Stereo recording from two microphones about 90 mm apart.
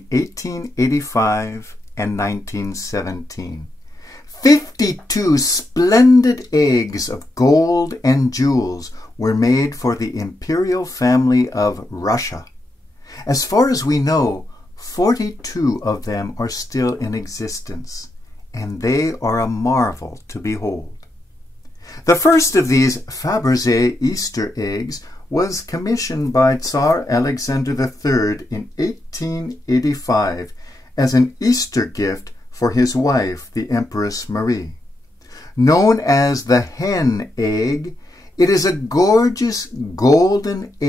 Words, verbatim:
eighteen eighty-five and nineteen seventeen. Fifty-two splendid eggs of gold and jewels were made for the imperial family of Russia. As far as we know, forty-two of them are still in existence, and they are a marvel to behold. The first of these Fabergé Easter eggs was commissioned by Tsar Alexander the Third in eighteen eighty-five as an Easter gift for his wife, the Empress Marie. Known as the hen egg, it is a gorgeous golden egg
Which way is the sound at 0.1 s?
40° left (ahead or behind).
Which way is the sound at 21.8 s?
40° left (ahead or behind).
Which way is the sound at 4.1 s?
40° left (ahead or behind).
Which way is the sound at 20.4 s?
35° left (ahead or behind).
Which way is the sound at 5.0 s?
40° left (ahead or behind).